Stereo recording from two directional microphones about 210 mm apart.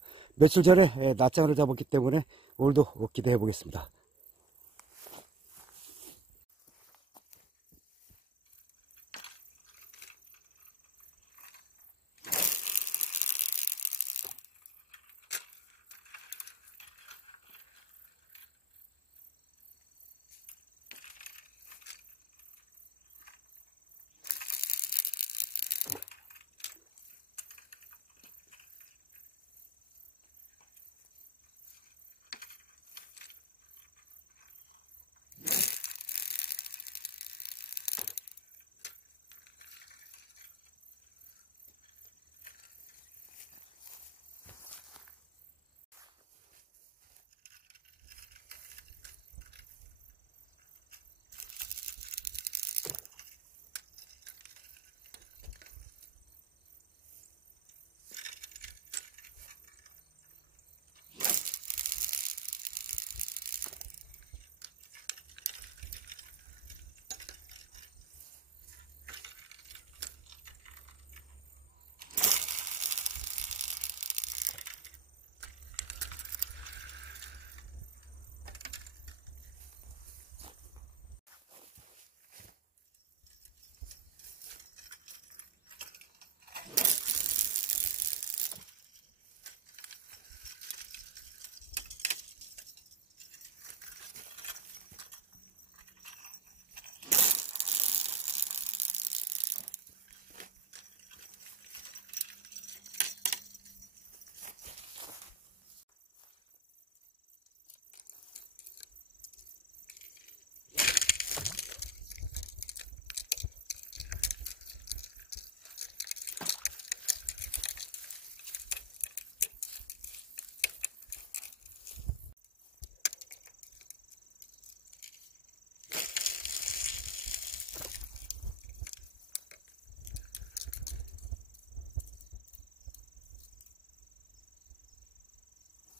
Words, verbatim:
며칠 전에 낮장으로 잡았기 때문에 오늘도 기대해 보겠습니다.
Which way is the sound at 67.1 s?
50° right (ahead or behind).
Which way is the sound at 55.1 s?
50° right (ahead or behind).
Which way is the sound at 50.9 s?
45° right (ahead or behind).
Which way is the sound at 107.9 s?
50° left (ahead or behind).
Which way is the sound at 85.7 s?
45° right (ahead or behind).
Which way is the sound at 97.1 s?
30° right (ahead or behind).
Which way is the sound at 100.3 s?
40° right (ahead or behind).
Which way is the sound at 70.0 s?
55° right (ahead or behind).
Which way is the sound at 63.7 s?
45° right (ahead or behind).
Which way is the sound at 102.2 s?
55° right (ahead or behind).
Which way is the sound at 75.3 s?
55° right (ahead or behind).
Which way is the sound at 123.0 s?
55° left (ahead or behind).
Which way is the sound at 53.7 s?
50° right (ahead or behind).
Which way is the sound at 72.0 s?
35° right (ahead or behind).